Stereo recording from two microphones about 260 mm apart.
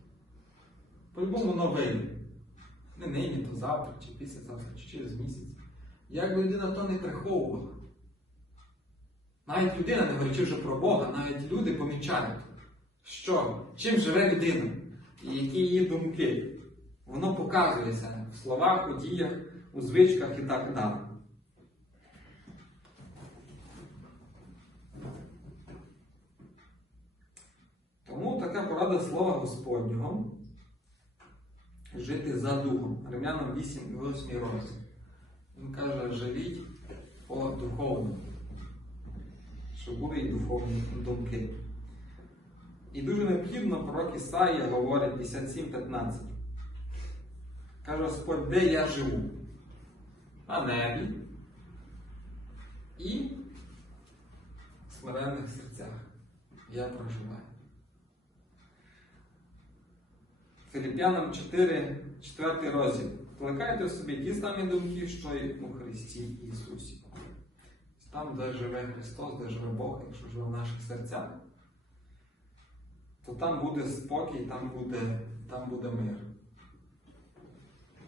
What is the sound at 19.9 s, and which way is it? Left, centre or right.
A man's voice, centre.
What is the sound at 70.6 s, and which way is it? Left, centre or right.
A man's voice, centre.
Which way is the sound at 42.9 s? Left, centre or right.
Centre.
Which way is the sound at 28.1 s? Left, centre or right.
Centre.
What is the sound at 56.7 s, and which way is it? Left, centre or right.
A man's voice, centre.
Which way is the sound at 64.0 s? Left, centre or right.
Centre.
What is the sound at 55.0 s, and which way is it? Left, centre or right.
A man's voice, centre.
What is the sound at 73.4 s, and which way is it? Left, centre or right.
A man's voice, centre.